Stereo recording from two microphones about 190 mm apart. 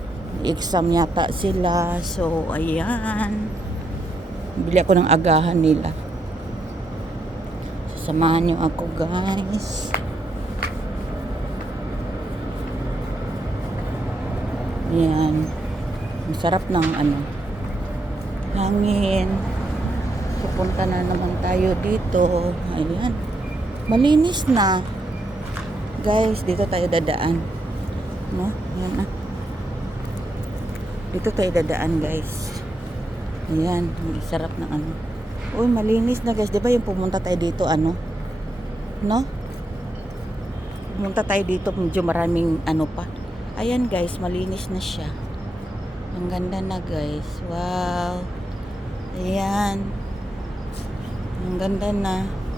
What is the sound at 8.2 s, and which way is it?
A woman's voice, 30° right (ahead or behind).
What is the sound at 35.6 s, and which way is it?
Speech, 10° right (ahead or behind).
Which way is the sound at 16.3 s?
25° right (ahead or behind).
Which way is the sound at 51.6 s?
5° right (ahead or behind).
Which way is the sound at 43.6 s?
5° left (ahead or behind).